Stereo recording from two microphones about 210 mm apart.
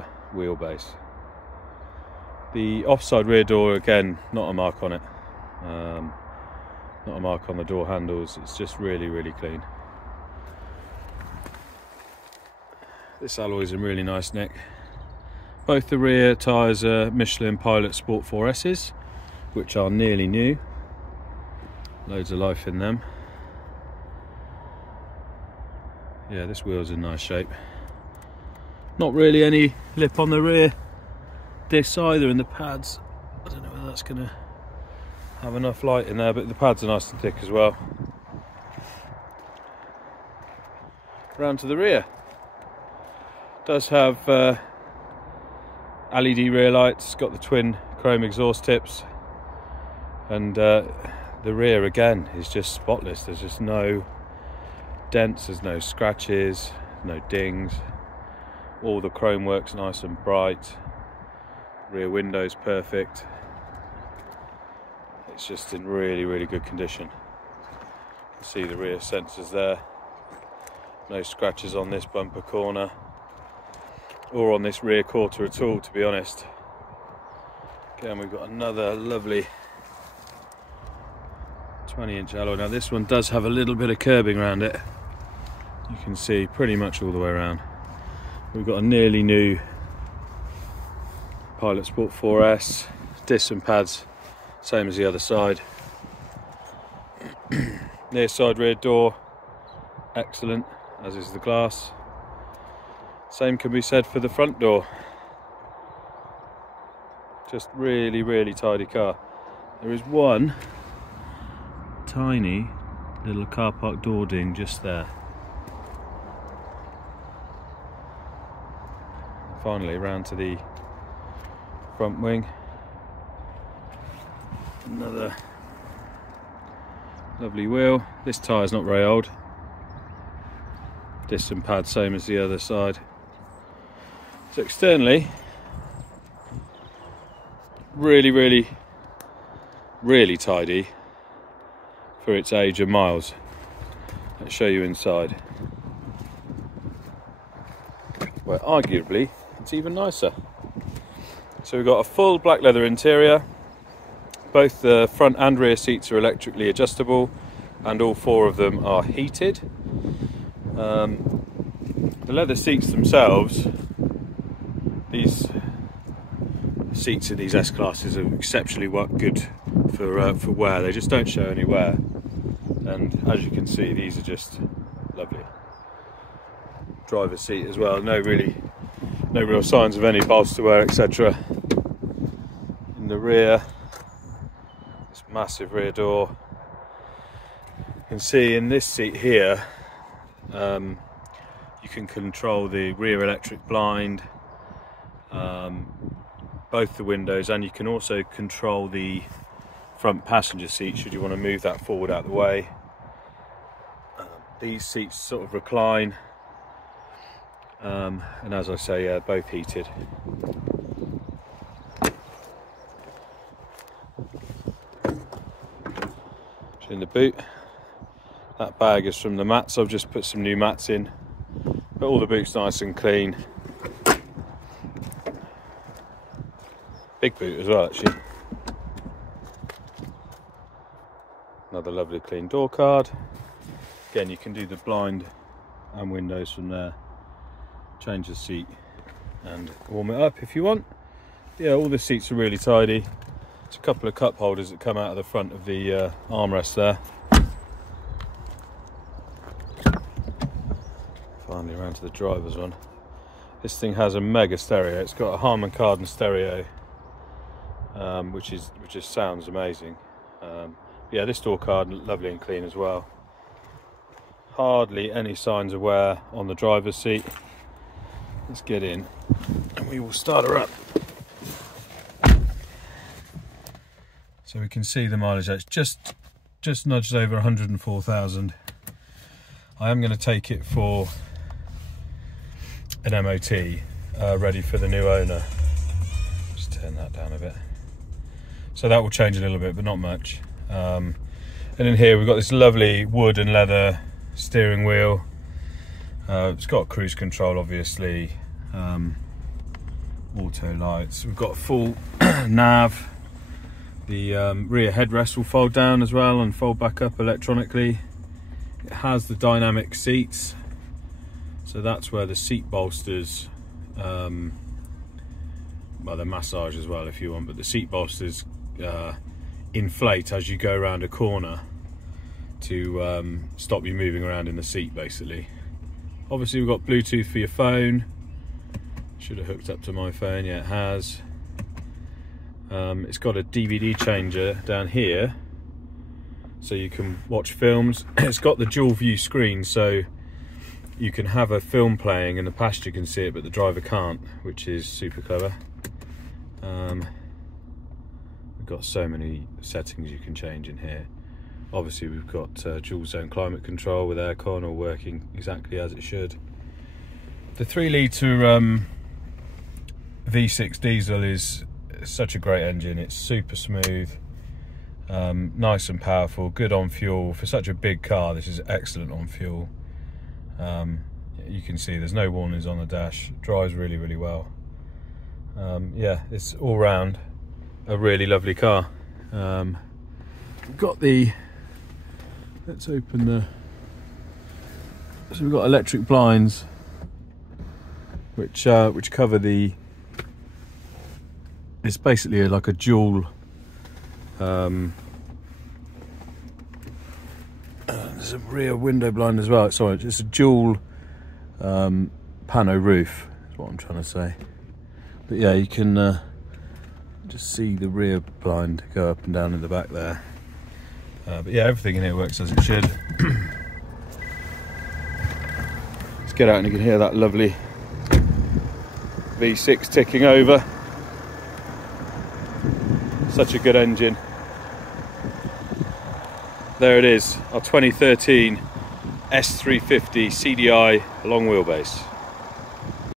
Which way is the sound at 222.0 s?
10° right (ahead or behind).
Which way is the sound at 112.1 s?
5° left (ahead or behind).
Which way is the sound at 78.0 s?
5° left (ahead or behind).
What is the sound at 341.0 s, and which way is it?
Speech, 10° left (ahead or behind).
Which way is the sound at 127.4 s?
5° right (ahead or behind).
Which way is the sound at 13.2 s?
5° left (ahead or behind).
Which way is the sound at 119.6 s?
Centre (ahead or behind).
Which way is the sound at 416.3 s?
10° right (ahead or behind).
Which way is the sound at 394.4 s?
5° right (ahead or behind).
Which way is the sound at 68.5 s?
5° left (ahead or behind).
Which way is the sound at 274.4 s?
5° left (ahead or behind).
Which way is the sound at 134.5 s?
10° left (ahead or behind).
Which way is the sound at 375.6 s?
15° right (ahead or behind).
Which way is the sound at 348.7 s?
5° left (ahead or behind).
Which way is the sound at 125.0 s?
10° left (ahead or behind).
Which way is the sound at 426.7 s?
5° left (ahead or behind).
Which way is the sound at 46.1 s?
5° left (ahead or behind).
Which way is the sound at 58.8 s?
5° left (ahead or behind).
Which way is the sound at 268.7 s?
5° right (ahead or behind).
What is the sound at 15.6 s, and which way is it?
Speech, centre (ahead or behind).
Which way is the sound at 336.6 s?
5° left (ahead or behind).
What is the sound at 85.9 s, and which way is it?
Speech, centre (ahead or behind).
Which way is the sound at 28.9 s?
Centre (ahead or behind).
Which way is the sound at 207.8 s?
5° left (ahead or behind).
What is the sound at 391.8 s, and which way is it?
Speech, centre (ahead or behind).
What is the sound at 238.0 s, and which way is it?
Speech, 5° left (ahead or behind).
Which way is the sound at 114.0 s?
5° left (ahead or behind).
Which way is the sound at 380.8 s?
10° right (ahead or behind).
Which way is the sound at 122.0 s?
Centre (ahead or behind).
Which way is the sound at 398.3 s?
5° right (ahead or behind).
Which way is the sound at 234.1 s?
5° right (ahead or behind).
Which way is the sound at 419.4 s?
10° right (ahead or behind).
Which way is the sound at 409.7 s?
Centre (ahead or behind).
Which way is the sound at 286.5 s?
Centre (ahead or behind).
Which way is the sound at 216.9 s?
5° left (ahead or behind).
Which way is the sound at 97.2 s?
Centre (ahead or behind).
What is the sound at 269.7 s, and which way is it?
Speech, 10° left (ahead or behind).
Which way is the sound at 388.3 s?
10° left (ahead or behind).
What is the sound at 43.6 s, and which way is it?
Speech, 5° left (ahead or behind).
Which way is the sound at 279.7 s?
Centre (ahead or behind).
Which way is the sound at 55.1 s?
5° left (ahead or behind).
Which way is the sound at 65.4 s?
Centre (ahead or behind).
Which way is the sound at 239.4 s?
5° right (ahead or behind).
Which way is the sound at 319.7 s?
10° left (ahead or behind).